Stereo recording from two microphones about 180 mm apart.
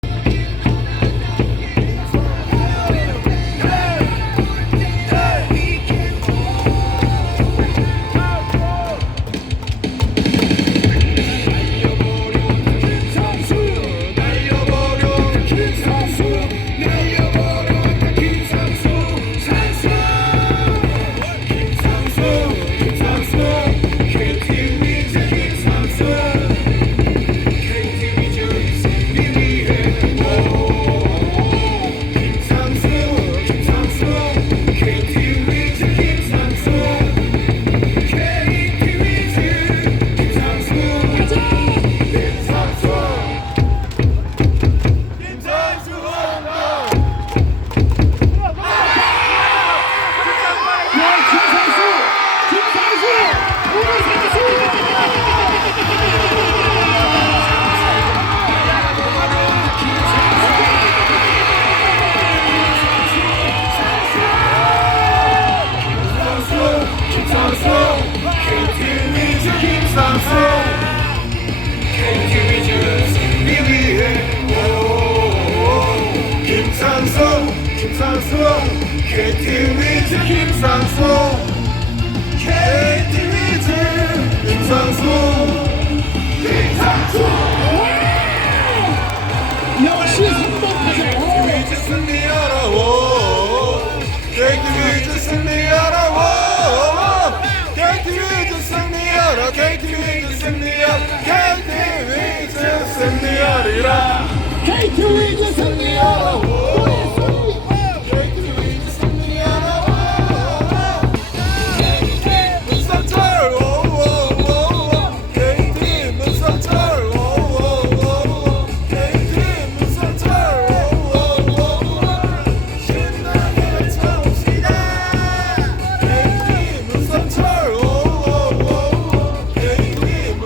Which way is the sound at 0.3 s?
40° left (ahead or behind).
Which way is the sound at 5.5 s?
60° left (ahead or behind).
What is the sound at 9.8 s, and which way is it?
Music, 60° left (ahead or behind).